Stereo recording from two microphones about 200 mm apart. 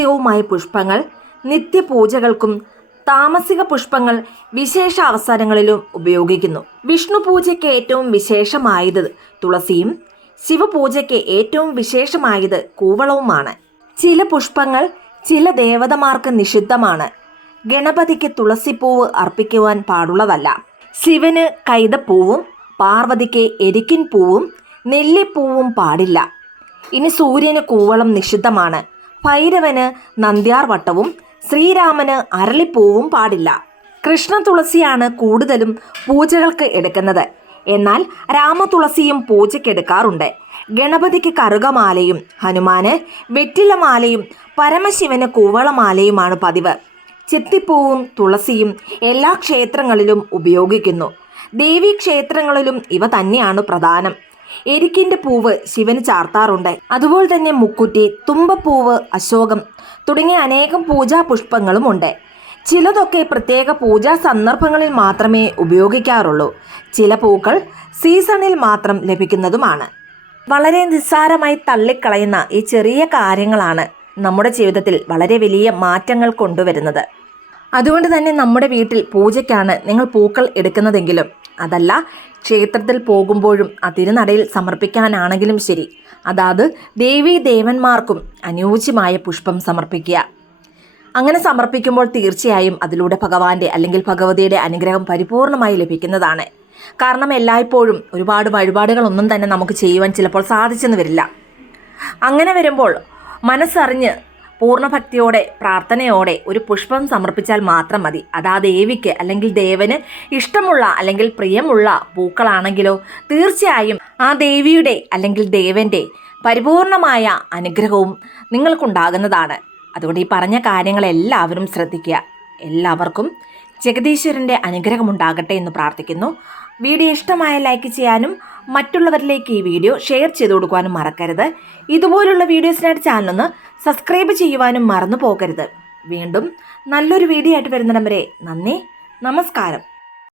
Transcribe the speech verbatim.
വുമായ പുഷ്പങ്ങൾ നിത്യപൂജകൾക്കും താമസിക പുഷ്പങ്ങൾ വിശേഷ അവസരങ്ങളിലും ഉപയോഗിക്കുന്നു. വിഷ്ണു പൂജയ്ക്ക് ഏറ്റവും വിശേഷമായത് തുളസിയും ശിവപൂജയ്ക്ക് ഏറ്റവും വിശേഷമായത് കൂവളവുമാണ്. ചില പുഷ്പങ്ങൾ ചില ദേവതമാർക്ക് നിഷിദ്ധമാണ്. ഗണപതിക്ക് തുളസിപ്പൂവ് അർപ്പിക്കുവാൻ പാടുള്ളതല്ല. ശിവന് കൈതപ്പൂവും പാർവതിക്ക് എരിക്കിൻ പൂവും നെല്ലിപ്പൂവും പാടില്ല. ഇനി സൂര്യന് കൂവളം നിഷിദ്ധമാണ്. ഭൈരവന് നന്ദ്യാർവട്ടവും ശ്രീരാമന് അരളിപ്പൂവും പാടില്ല. കൃഷ്ണ തുളസിയാണ് കൂടുതലും പൂജകൾക്ക് എടുക്കുന്നത്. എന്നാൽ രാമതുളസിയും പൂജയ്ക്കെടുക്കാറുണ്ട്. ഗണപതിക്ക് കറുകമാലയും ഹനുമാന് വെറ്റിലമാലയും പരമശിവന് കൂവളമാലയുമാണ് പതിവ്. ചെത്തിപ്പൂവും തുളസിയും എല്ലാ ക്ഷേത്രങ്ങളിലും ഉപയോഗിക്കുന്നു. ദേവീ ക്ഷേത്രങ്ങളിലും ഇവ തന്നെയാണ് പ്രധാനം. എരിക്കിൻ്റെ പൂവ് ശിവന് ചാർത്താറുണ്ട്. അതുപോലെ തന്നെ മുക്കുറ്റി, തുമ്പപ്പൂവ്, അശോകം തുടങ്ങിയ അനേകം പൂജാ പുഷ്പങ്ങളുമുണ്ട്. ചിലതൊക്കെ പ്രത്യേക പൂജാ സന്ദർഭങ്ങളിൽ മാത്രമേ ഉപയോഗിക്കാറുള്ളൂ. ചില പൂക്കൾ സീസണിൽ മാത്രം ലഭിക്കുന്നതുമാണ്. വളരെ നിസ്സാരമായി തള്ളിക്കളയുന്ന ഈ ചെറിയ കാര്യങ്ങളാണ് നമ്മുടെ ജീവിതത്തിൽ വളരെ വലിയ മാറ്റങ്ങൾ കൊണ്ടുവരുന്നത്. അതുകൊണ്ട് തന്നെ നമ്മുടെ വീട്ടിൽ പൂജയ്ക്കാണ് നിങ്ങൾ പൂക്കൾ എടുക്കുന്നതെങ്കിലും അതല്ല ക്ഷേത്രത്തിൽ പോകുമ്പോഴും ആ തിരുനടയിൽ സമർപ്പിക്കാനാണെങ്കിലും ശരി, അതാത് ദേവീ ദേവന്മാർക്കും അനുയോജ്യമായ പുഷ്പം സമർപ്പിക്കുക. അങ്ങനെ സമർപ്പിക്കുമ്പോൾ തീർച്ചയായും അതിലൂടെ ഭഗവാന്റെ അല്ലെങ്കിൽ ഭഗവതിയുടെ അനുഗ്രഹം പരിപൂർണമായി ലഭിക്കുന്നതാണ്. കാരണം എല്ലായ്പ്പോഴും ഒരുപാട് വഴിപാടുകളൊന്നും തന്നെ നമുക്ക് ചെയ്യുവാൻ ചിലപ്പോൾ സാധിച്ചെന്ന് വരില്ല. അങ്ങനെ വരുമ്പോൾ മനസ്സറിഞ്ഞ് പൂർണ്ണഭക്തിയോടെ പ്രാർത്ഥനയോടെ ഒരു പുഷ്പം സമർപ്പിച്ചാൽ മാത്രം മതി. അത് ആ ദേവിക്ക് അല്ലെങ്കിൽ ദേവന് ഇഷ്ടമുള്ള അല്ലെങ്കിൽ പ്രിയമുള്ള പൂക്കളാണെങ്കിലോ തീർച്ചയായും ആ ദേവിയുടെ അല്ലെങ്കിൽ ദേവൻ്റെ പരിപൂർണമായ അനുഗ്രഹവും നിങ്ങൾക്കുണ്ടാകുന്നതാണ്. അതുകൊണ്ട് ഈ പറഞ്ഞ കാര്യങ്ങളെല്ലാവരും ശ്രദ്ധിക്കുക. എല്ലാവർക്കും ജഗദീശ്വരൻ്റെ അനുഗ്രഹമുണ്ടാകട്ടെ എന്ന് പ്രാർത്ഥിക്കുന്നു. വീഡിയോ ഇഷ്ടമായ ലൈക്ക് ചെയ്യാനും മറ്റുള്ളവരിലേക്ക് ഈ വീഡിയോ ഷെയർ ചെയ്ത് കൊടുക്കുവാനും മറക്കരുത്. ഇതുപോലുള്ള വീഡിയോസിനായിട്ട് ചാനലൊന്ന് സബ്സ്ക്രൈബ് ചെയ്യുവാനും മറന്നു പോകരുത്. വീണ്ടും നല്ലൊരു വീഡിയോ ആയിട്ട് വരുന്നിടം വരെ നന്ദി, നമസ്കാരം.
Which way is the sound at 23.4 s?
20° right (ahead or behind).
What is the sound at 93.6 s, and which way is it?
Speech, 15° right (ahead or behind).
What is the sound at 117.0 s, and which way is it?
Speech, centre (ahead or behind).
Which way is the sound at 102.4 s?
10° right (ahead or behind).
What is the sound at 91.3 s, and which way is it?
Speech, 15° right (ahead or behind).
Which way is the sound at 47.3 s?
20° right (ahead or behind).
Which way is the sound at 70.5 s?
10° right (ahead or behind).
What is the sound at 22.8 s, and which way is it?
A woman's voice, 20° right (ahead or behind).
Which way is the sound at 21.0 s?
10° right (ahead or behind).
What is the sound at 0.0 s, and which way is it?
A woman's voice, 15° right (ahead or behind).